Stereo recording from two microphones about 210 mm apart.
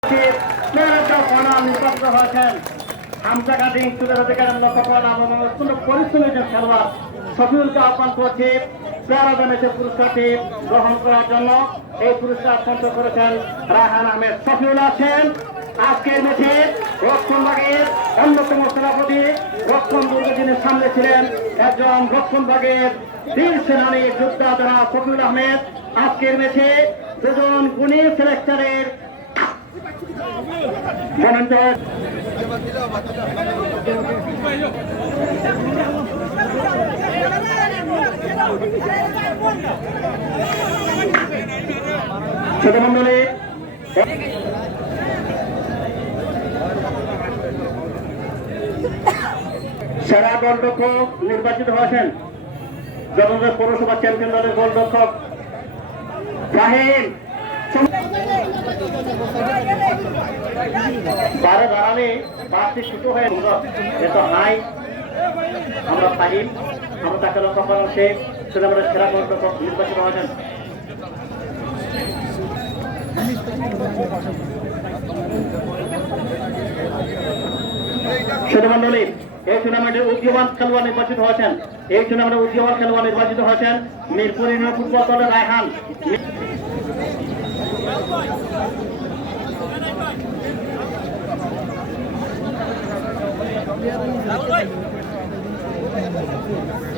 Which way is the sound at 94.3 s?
30° left (ahead or behind).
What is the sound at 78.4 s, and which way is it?
A man's voice, 60° left (ahead or behind).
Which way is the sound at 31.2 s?
60° left (ahead or behind).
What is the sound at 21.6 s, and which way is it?
A man's voice, 55° left (ahead or behind).